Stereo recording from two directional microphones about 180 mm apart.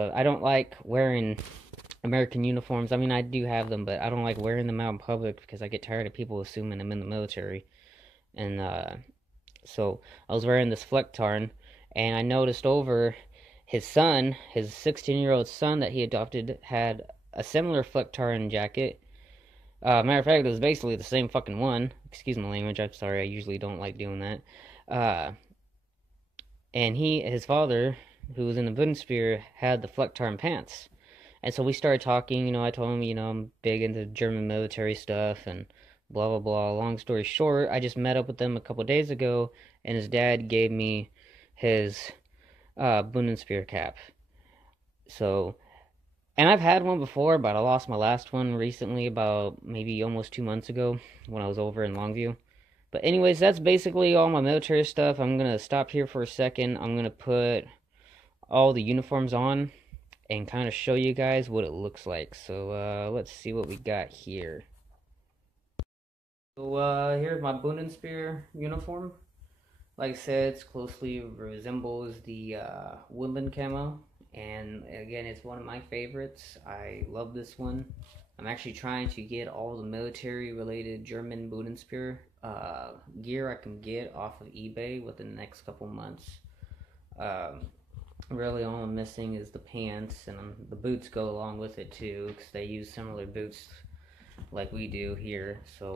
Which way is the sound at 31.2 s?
10° right (ahead or behind).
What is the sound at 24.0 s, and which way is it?
Speech, 10° right (ahead or behind).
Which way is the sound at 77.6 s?
20° right (ahead or behind).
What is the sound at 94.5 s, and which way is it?
Speech, 5° right (ahead or behind).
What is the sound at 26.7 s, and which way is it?
Speech, 10° right (ahead or behind).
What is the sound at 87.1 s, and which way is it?
Speech, 10° right (ahead or behind).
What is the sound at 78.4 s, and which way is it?
Speech, 10° right (ahead or behind).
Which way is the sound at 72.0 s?
5° right (ahead or behind).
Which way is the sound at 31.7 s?
5° right (ahead or behind).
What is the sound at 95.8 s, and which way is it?
Speech, 15° right (ahead or behind).